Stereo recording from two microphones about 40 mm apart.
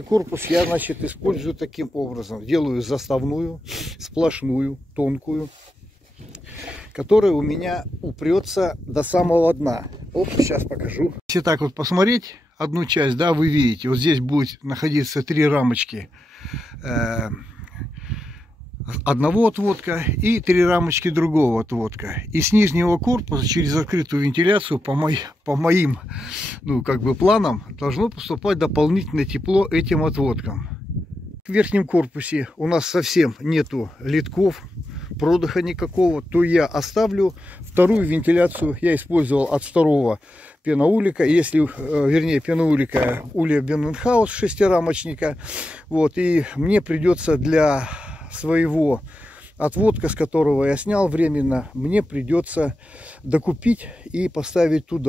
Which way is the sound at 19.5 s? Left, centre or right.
Right.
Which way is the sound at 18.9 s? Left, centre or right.
Right.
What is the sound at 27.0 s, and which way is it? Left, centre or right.
Speech, centre.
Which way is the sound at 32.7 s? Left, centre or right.
Centre.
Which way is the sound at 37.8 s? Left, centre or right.
Right.